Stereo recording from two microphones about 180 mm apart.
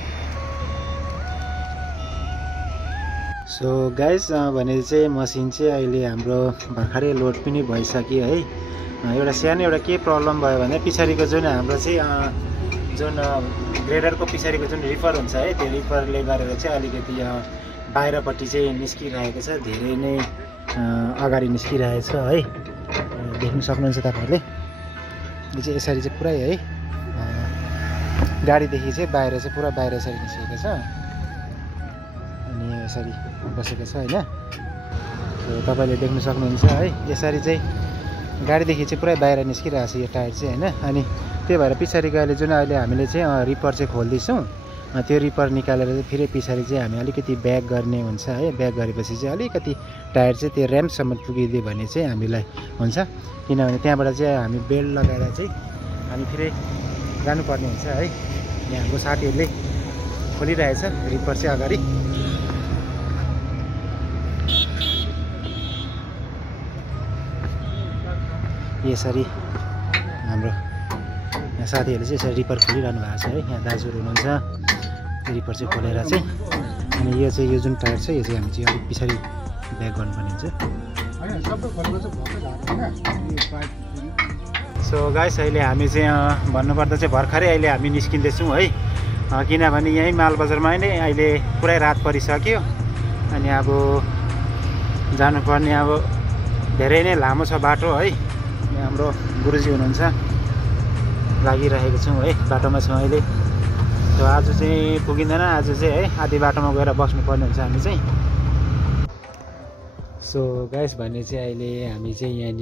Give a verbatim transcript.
So guys भने चाहिँ machine चाहिँ अहिले हाम्रो भर्खरै लोड पनि भइसक्यो है। एउटा सानो एउटा के प्रब्लम भयो भने पछाडिको जुन हाम्रो चाहिँ जुन ग्रेडरको पछाडिको जुन रिपर हुन्छ है, त्यो रिपरले गरेर चाहिँ अलिकति बाहिरपट्टि चाहिँ निस्किरहेको छ, धेरै नै अगाडि निस्किरहेछ है। देख्न सक्नुहुन्छ तपाईहरुले, यो चाहिँ यसरी चाहिँ पुरै है गाडीदेखि चाहिँ बाहिर चाहिँ पुरा बाहिर यसरी निस्केको छ अनि यसरी बसेको छ हैन। सो तपाईले देख्न सक्नुहुन्छ है, यसरी चाहिँ गाडीदेखि चाहिँ पुरै बाहिर निस्किरहेको छ यो टायर चाहिँ हैन। अनि त्यही भएर पछाडिको अहिले जुन अहिले हामीले चाहिँ रिपर चाहिँ खोल्दैछौँ, त्यो रिपर निकालेर चाहिँ फेरि पछाडि चाहिँ हामी अलिकति ब्याक गर्ने हुन्छ है। ब्याक गरेपछि चाहिँ अलिकति टायर चाहिँ त्यो र्याम्पसम्म पुगिदियो भने चाहिँ हामीलाई हुन्छ, किनभने त्यहाँबाट चाहिँ हामी बेल्ट लगाएर चाहिँ हामी फेरि जानुपर्ने हुन्छ है। यहाँ हाम्रो साथीहरूले खोलिरहेछ रिपर चाहिँ अगाडि। यसरी हाम्रो यहाँ साथीहरूले चाहिँ यसरी रिपर खोलिरहनु भएको छ है। यहाँ दाजुहरू हुनुहुन्छ, रिपर चाहिँ खोलेर चाहिँ अनि यो चाहिँ यो जुन टायर छ यो चाहिँ हामी चाहिँ अलिक पछाडि ब्याक गर्नुपर्ने हुन्छ। सो गाइस अहिले हामी चाहिँ भन्नुपर्दा चाहिँ भर्खरै अहिले हामी निस्किँदैछौँ है, किनभने यहीँ मालबजारमा नै अहिले पुरै रात परिसक्यो अनि अब जानुपर्ने अब धेरै नै लामो छ बाटो है। यहाँ हाम्रो गुरुजी हुनुहुन्छ, लागिरहेको छौँ है, बाटोमा छौँ अहिले। तो आज चाहिँ पुगिँदैन, आज चाहिँ है आधी बाटोमा गएर बस्नुपर्ने हुन्छ हामी चाहिँ। सो गाइस भने चाहिँ अहिले हामी चाहिँ यहाँ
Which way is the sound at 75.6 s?
5° right (ahead or behind).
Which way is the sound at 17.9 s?
5° left (ahead or behind).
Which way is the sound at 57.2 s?
10° left (ahead or behind).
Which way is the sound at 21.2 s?
5° left (ahead or behind).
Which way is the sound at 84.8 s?
Centre (ahead or behind).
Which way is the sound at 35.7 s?
10° right (ahead or behind).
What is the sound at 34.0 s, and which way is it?
Speech, 10° right (ahead or behind).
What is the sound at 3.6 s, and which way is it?
Speech, 5° right (ahead or behind).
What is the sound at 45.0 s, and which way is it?
Speech, 5° right (ahead or behind).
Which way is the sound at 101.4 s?
Centre (ahead or behind).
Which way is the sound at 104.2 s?
Centre (ahead or behind).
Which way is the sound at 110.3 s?
10° left (ahead or behind).